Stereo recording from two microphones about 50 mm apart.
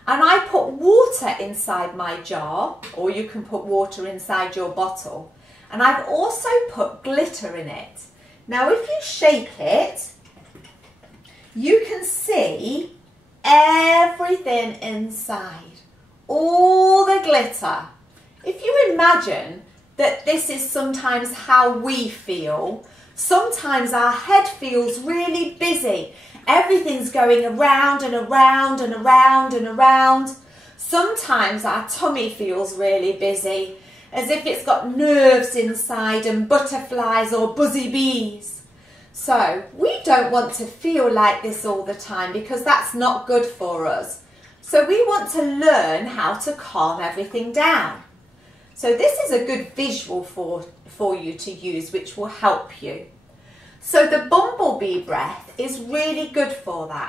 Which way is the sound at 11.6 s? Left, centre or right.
Centre.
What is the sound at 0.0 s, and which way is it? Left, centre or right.
A woman's voice, centre.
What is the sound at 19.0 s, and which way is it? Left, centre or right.
A woman's voice, centre.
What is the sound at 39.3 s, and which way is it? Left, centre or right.
A woman's voice, centre.